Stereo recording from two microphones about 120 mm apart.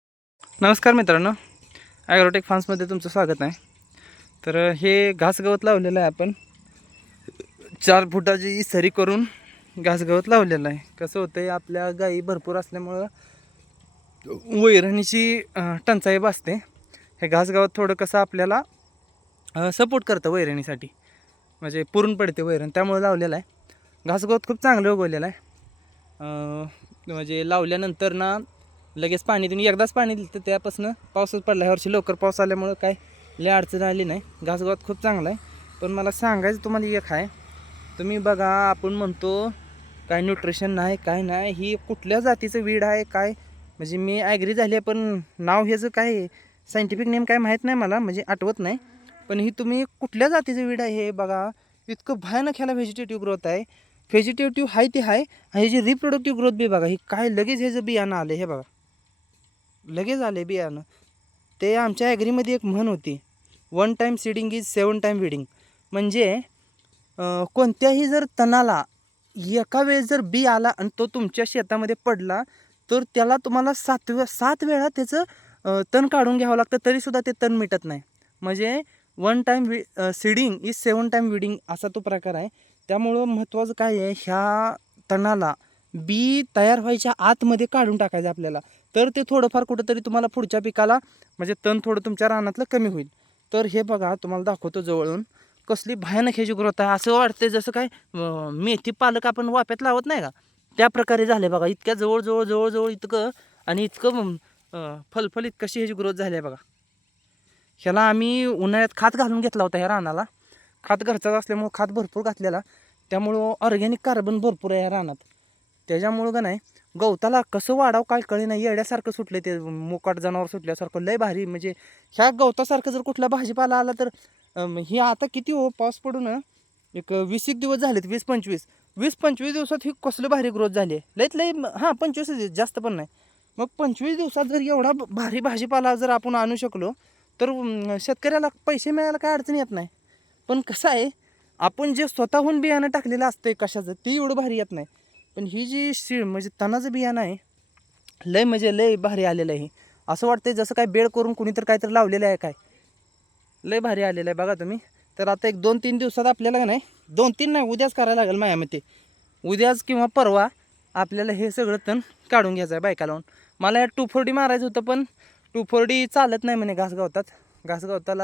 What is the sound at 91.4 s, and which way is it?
Speech, 15° right (ahead or behind).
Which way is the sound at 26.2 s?
45° right (ahead or behind).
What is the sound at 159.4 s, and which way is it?
Speech, 45° right (ahead or behind).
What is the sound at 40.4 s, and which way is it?
Speech, 35° right (ahead or behind).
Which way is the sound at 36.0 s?
30° right (ahead or behind).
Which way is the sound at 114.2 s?
55° right (ahead or behind).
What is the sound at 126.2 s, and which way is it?
Speech, 90° right.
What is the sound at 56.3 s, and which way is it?
Speech, 65° right (ahead or behind).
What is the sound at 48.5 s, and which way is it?
Speech, 40° right (ahead or behind).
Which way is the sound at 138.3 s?
20° right (ahead or behind).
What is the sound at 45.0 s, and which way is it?
Speech, 20° right (ahead or behind).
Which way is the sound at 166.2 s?
15° right (ahead or behind).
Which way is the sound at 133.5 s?
70° right (ahead or behind).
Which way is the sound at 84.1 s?
20° right (ahead or behind).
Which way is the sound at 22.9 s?
25° right (ahead or behind).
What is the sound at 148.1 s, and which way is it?
Speech, centre (ahead or behind).